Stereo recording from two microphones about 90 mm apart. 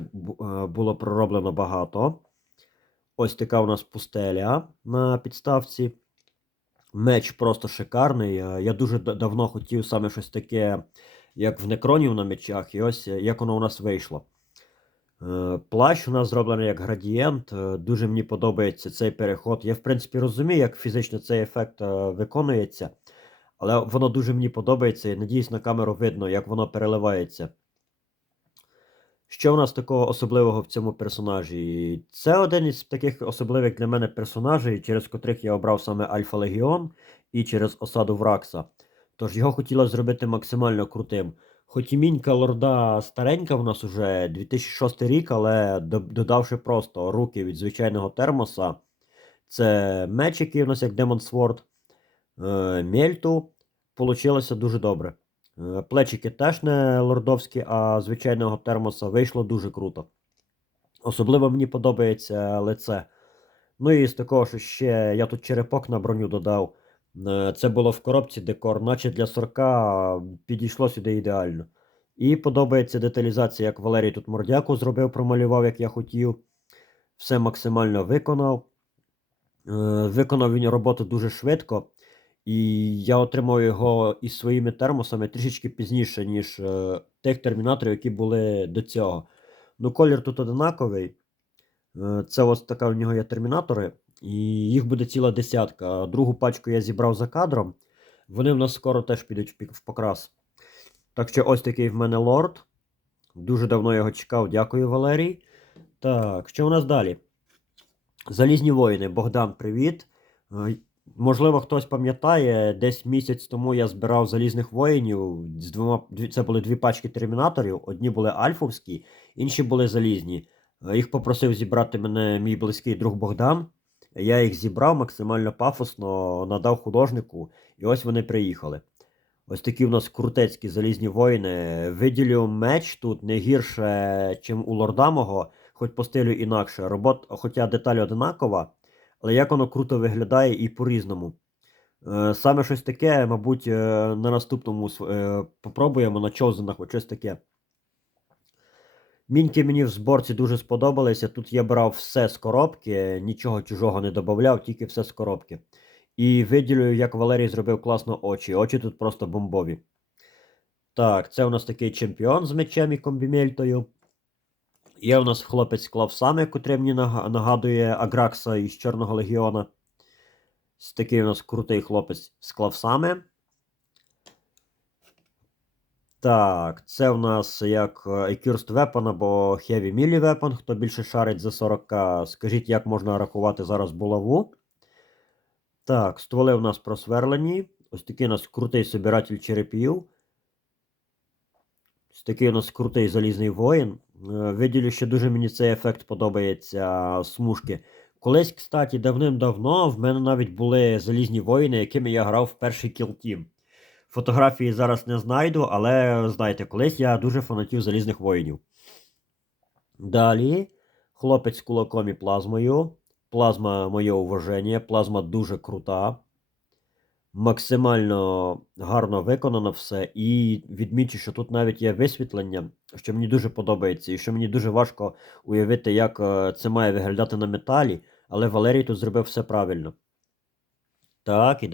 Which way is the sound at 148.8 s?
35° left (ahead or behind).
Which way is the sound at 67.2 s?
85° left.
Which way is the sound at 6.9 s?
50° left (ahead or behind).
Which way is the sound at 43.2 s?
90° left.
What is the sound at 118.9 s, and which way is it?
Speech, 55° left (ahead or behind).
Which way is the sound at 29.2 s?
45° left (ahead or behind).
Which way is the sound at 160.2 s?
45° left (ahead or behind).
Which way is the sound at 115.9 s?
60° left (ahead or behind).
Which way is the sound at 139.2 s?
35° left (ahead or behind).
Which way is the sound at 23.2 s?
45° left (ahead or behind).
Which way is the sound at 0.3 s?
50° left (ahead or behind).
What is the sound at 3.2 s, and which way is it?
Speech, 45° left (ahead or behind).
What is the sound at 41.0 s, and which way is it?
Speech, 65° left (ahead or behind).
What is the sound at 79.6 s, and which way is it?
Speech, 40° left (ahead or behind).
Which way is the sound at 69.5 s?
35° left (ahead or behind).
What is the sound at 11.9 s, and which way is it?
Speech, 65° left (ahead or behind).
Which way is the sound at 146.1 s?
85° left.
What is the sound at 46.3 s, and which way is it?
Speech, 45° left (ahead or behind).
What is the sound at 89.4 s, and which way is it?
Speech, 45° left (ahead or behind).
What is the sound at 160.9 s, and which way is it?
Speech, 60° left (ahead or behind).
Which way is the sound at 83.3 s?
65° left (ahead or behind).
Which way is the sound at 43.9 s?
50° left (ahead or behind).